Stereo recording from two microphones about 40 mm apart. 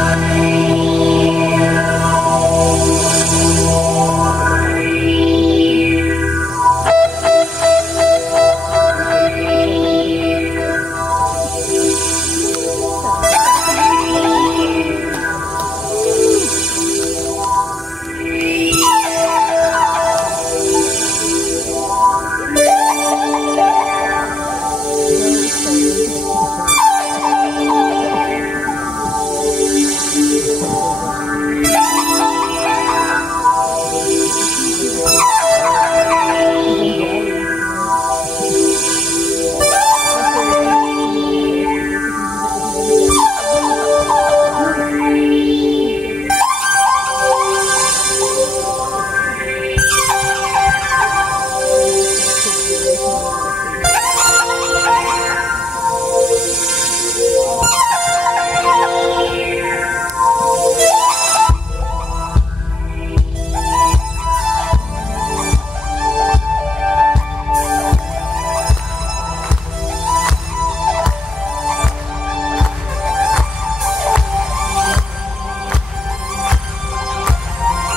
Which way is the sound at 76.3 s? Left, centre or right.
Centre.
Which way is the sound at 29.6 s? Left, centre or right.
Centre.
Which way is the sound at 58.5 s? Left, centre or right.
Centre.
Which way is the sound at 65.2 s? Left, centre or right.
Right.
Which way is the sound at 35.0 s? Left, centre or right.
Centre.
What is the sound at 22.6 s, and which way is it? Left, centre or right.
Music, right.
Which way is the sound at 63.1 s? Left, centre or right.
Right.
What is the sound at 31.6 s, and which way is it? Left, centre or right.
Music, centre.